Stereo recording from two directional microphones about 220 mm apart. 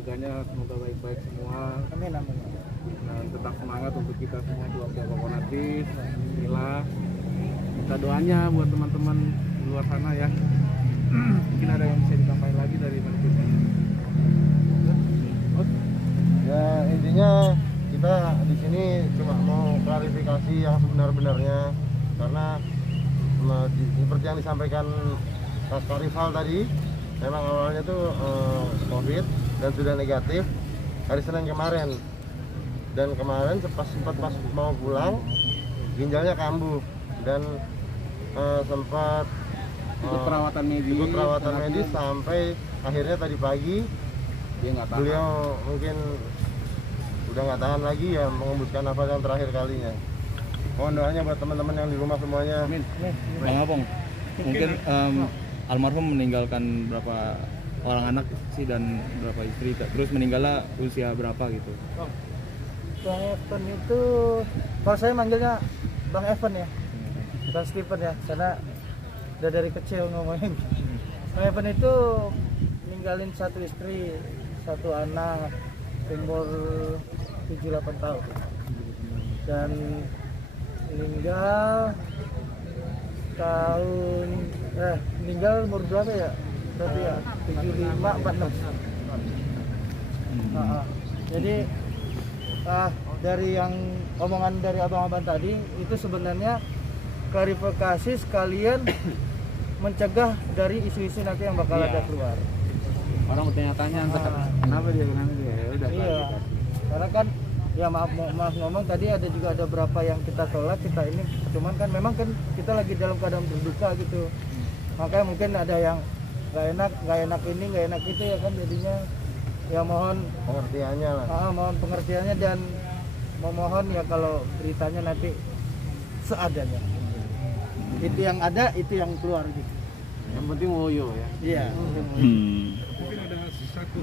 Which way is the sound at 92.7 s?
15° right (ahead or behind).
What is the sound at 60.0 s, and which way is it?
A man's voice, 40° right (ahead or behind).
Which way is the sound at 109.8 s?
15° right (ahead or behind).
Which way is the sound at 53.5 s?
35° right (ahead or behind).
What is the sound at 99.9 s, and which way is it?
Speech, 10° right (ahead or behind).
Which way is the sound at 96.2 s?
15° right (ahead or behind).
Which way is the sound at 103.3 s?
30° left (ahead or behind).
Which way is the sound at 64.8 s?
15° right (ahead or behind).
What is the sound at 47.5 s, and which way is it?
Speech, centre (ahead or behind).